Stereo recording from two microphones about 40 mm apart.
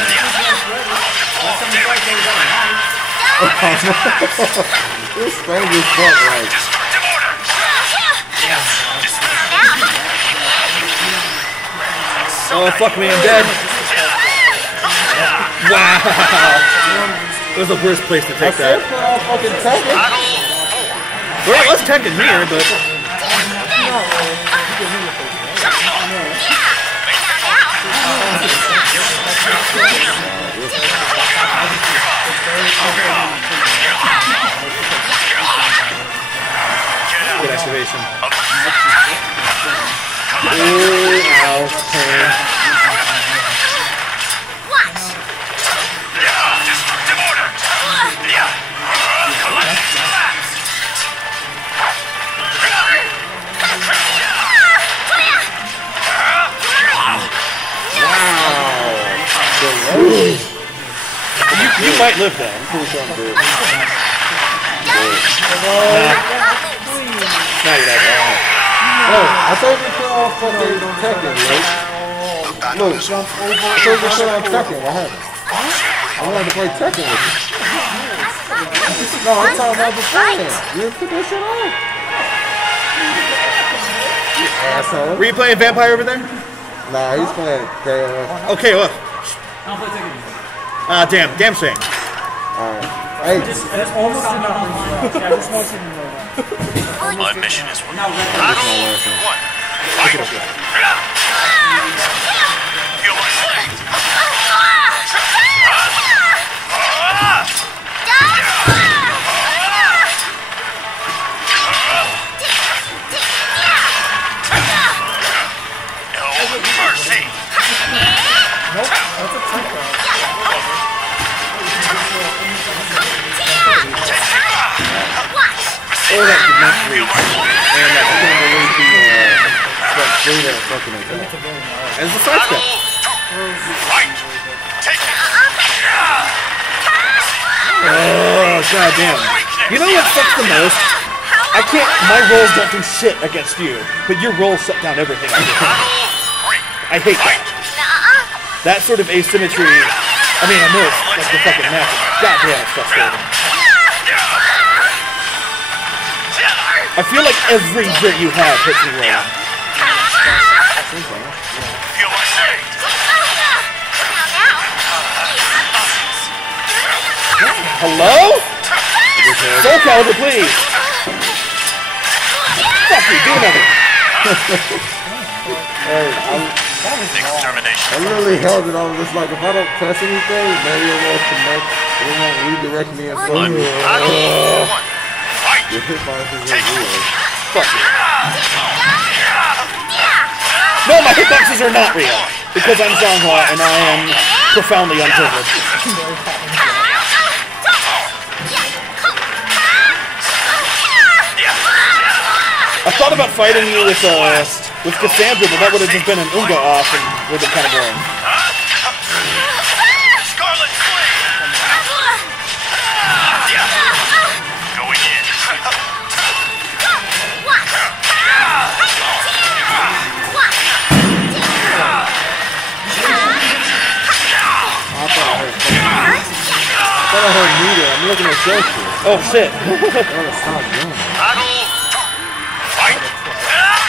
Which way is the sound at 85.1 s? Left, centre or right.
Right.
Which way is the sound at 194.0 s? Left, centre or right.
Centre.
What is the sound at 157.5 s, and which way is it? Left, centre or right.
Speech, right.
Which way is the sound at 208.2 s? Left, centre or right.
Centre.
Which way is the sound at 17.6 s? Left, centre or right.
Right.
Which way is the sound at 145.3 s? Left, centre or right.
Centre.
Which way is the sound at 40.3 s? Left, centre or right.
Centre.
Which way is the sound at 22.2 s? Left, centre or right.
Centre.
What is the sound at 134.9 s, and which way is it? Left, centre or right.
Music, centre.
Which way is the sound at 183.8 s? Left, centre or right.
Centre.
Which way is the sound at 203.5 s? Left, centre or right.
Centre.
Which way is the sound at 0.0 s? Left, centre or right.
Centre.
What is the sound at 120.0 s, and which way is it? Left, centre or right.
Music, centre.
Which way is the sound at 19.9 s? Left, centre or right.
Centre.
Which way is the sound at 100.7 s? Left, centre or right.
Centre.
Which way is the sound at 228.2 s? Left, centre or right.
Centre.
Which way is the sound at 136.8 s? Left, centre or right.
Centre.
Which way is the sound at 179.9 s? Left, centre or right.
Centre.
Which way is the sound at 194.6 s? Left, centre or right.
Centre.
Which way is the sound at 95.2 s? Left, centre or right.
Left.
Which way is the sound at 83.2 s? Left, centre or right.
Centre.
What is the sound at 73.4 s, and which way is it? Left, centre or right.
Speech, centre.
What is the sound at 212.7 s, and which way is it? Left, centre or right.
Sawing, centre.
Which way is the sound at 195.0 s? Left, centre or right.
Centre.